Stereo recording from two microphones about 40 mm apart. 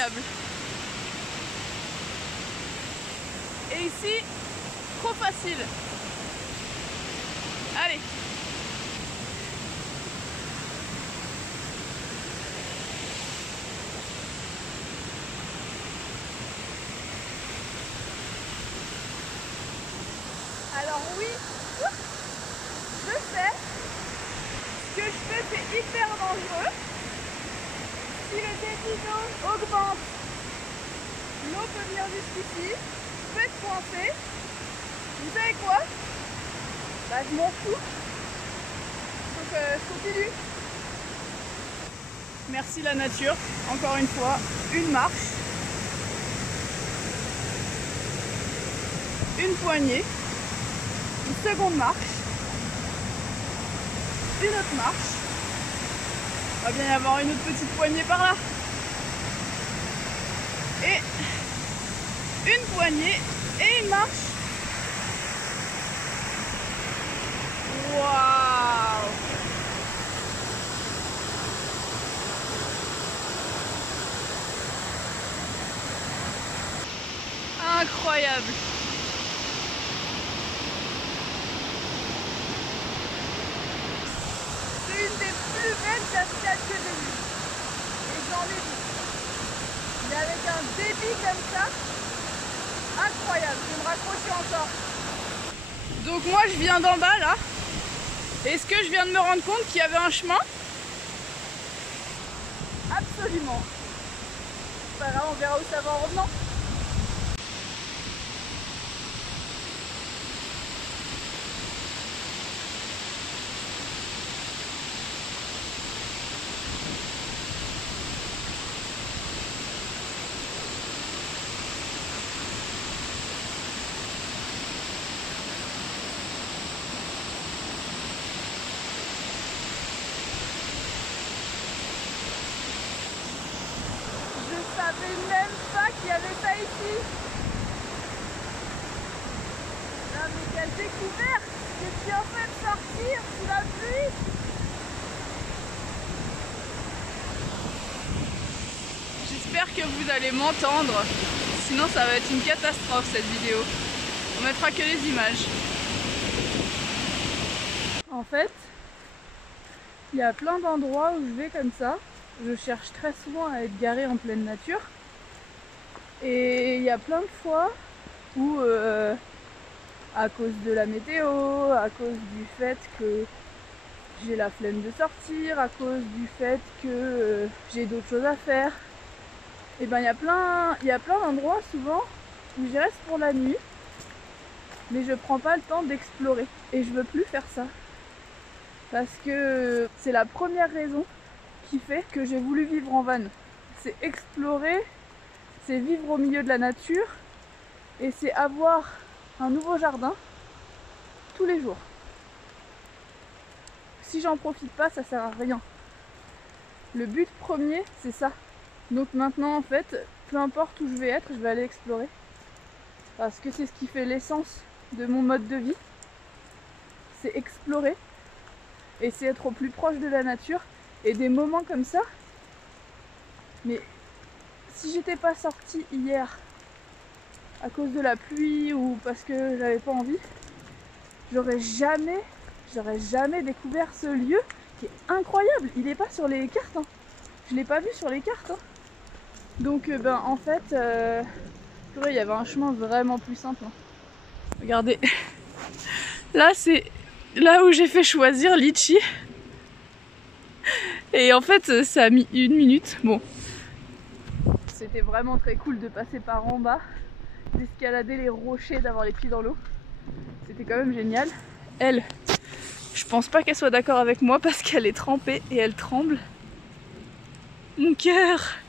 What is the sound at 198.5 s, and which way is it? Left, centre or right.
Speech, centre.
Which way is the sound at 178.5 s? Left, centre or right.
Centre.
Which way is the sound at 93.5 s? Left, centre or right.
Centre.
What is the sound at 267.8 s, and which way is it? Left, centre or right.
Speech, centre.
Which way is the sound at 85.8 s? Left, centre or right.
Centre.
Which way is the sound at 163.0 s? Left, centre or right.
Centre.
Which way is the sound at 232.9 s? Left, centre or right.
Right.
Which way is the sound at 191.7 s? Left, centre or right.
Right.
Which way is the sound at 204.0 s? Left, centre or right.
Right.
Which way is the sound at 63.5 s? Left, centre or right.
Centre.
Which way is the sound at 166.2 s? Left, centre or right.
Right.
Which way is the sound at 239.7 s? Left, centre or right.
Right.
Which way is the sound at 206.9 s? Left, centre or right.
Right.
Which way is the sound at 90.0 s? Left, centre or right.
Centre.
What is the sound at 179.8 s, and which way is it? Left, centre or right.
Speech, right.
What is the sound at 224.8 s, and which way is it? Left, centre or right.
Speech, right.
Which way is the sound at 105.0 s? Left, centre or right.
Centre.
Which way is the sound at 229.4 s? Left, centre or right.
Centre.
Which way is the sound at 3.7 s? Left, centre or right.
Right.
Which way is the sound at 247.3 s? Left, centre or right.
Right.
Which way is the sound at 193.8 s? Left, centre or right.
Right.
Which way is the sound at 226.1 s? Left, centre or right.
Centre.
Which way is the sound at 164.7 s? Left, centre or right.
Right.